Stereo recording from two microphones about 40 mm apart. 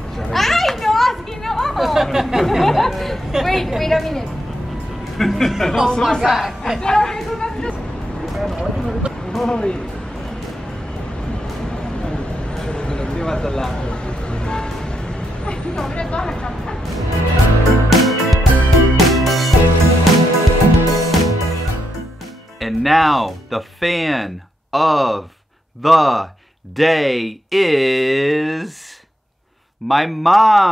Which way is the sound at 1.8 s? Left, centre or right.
Centre.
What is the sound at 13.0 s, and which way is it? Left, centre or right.
Speech, centre.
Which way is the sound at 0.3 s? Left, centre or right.
Centre.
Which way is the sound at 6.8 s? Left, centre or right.
Centre.